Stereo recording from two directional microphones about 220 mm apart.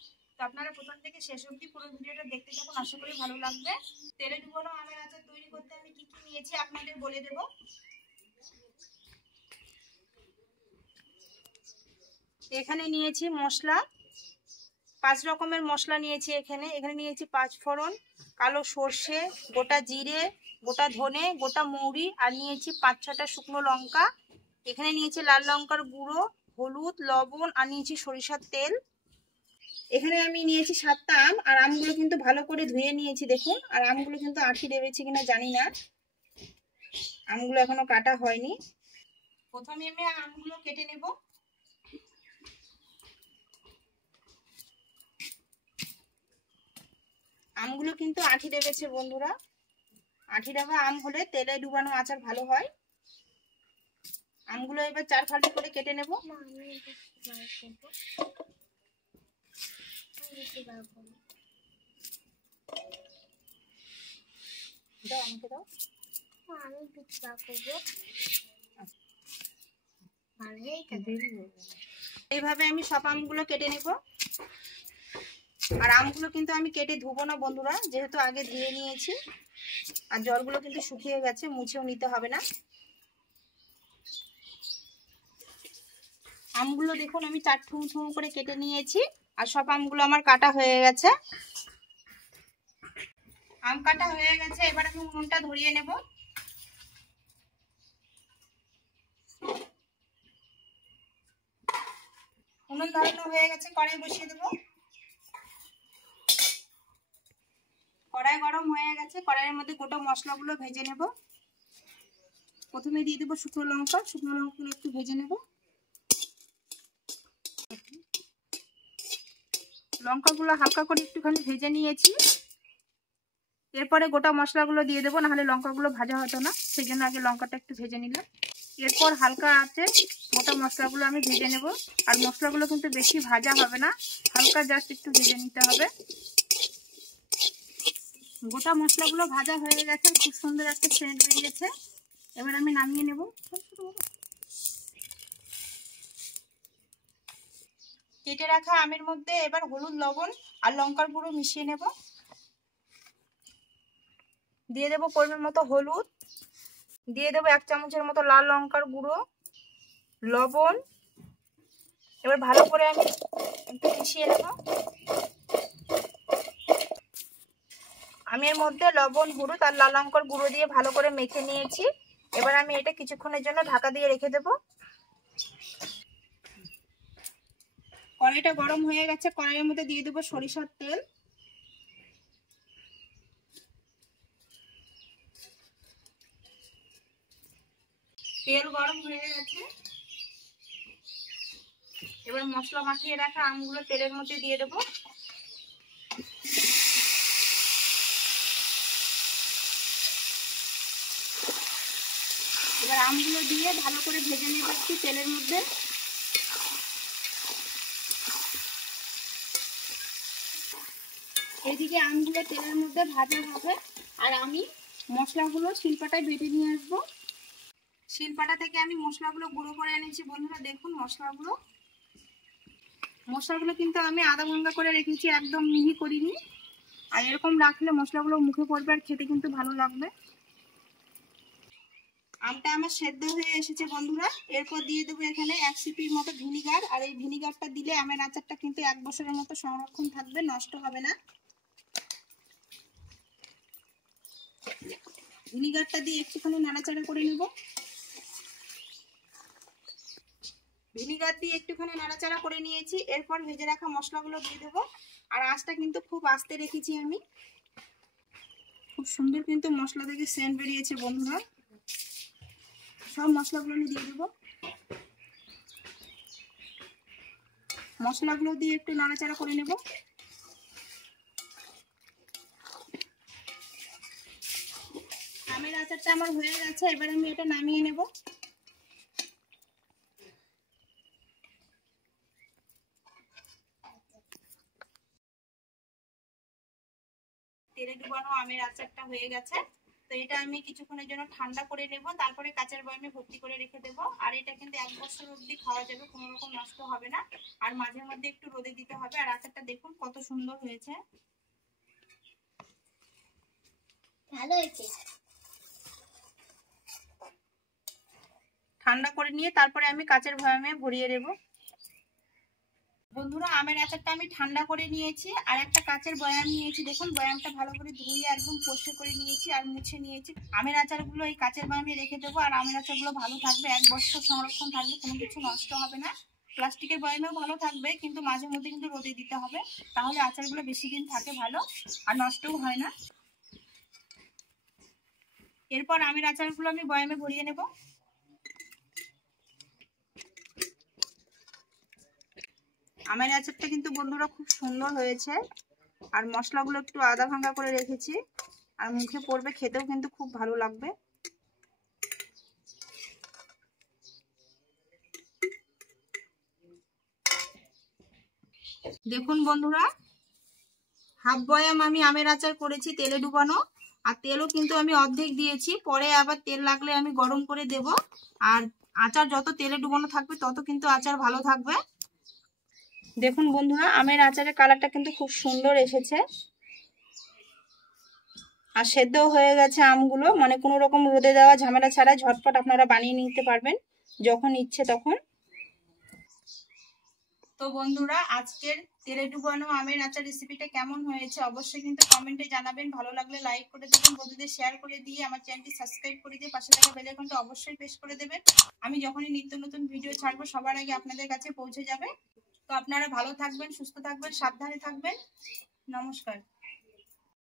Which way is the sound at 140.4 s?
15° left (ahead or behind).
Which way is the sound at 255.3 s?
10° left (ahead or behind).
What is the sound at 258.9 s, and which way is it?
A woman's voice, 15° left (ahead or behind).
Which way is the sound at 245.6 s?
20° left (ahead or behind).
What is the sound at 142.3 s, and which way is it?
Speech, 15° left (ahead or behind).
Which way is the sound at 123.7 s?
10° left (ahead or behind).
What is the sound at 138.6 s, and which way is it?
Speech, 15° left (ahead or behind).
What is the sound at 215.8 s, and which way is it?
Speech, 20° left (ahead or behind).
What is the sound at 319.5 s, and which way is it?
A woman's voice, 10° left (ahead or behind).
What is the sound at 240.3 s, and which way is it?
Speech, 20° left (ahead or behind).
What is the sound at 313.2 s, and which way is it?
A woman's voice, 10° left (ahead or behind).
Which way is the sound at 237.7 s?
10° left (ahead or behind).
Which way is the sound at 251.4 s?
10° left (ahead or behind).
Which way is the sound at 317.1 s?
10° left (ahead or behind).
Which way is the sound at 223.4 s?
10° left (ahead or behind).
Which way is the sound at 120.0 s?
10° left (ahead or behind).